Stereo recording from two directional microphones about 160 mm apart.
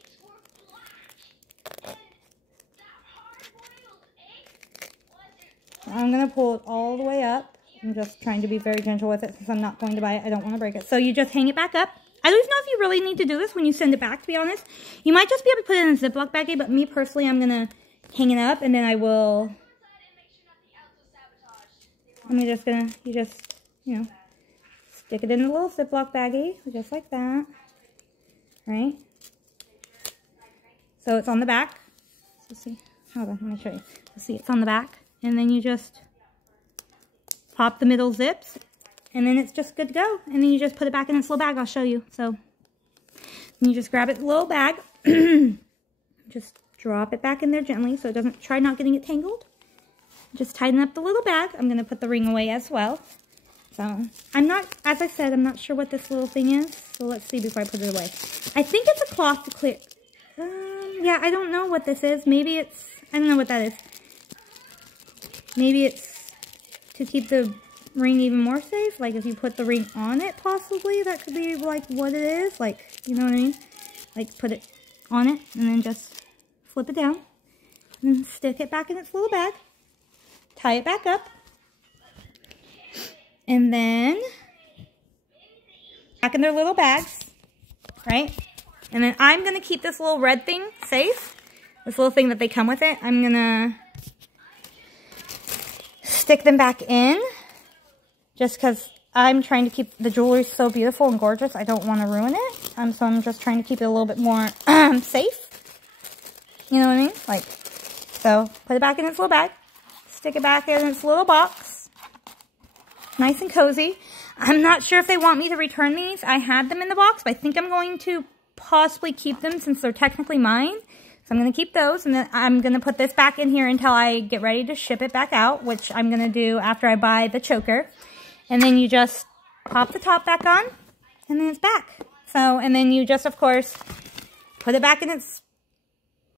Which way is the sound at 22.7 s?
10° left (ahead or behind).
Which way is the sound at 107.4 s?
65° left (ahead or behind).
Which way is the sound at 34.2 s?
10° left (ahead or behind).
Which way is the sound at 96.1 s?
5° left (ahead or behind).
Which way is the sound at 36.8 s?
20° left (ahead or behind).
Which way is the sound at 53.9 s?
10° left (ahead or behind).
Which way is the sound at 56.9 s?
20° left (ahead or behind).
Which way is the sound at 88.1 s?
5° right (ahead or behind).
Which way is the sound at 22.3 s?
10° left (ahead or behind).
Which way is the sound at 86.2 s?
5° right (ahead or behind).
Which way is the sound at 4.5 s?
Centre (ahead or behind).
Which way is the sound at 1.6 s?
5° right (ahead or behind).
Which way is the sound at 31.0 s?
10° left (ahead or behind).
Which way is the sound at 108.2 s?
5° left (ahead or behind).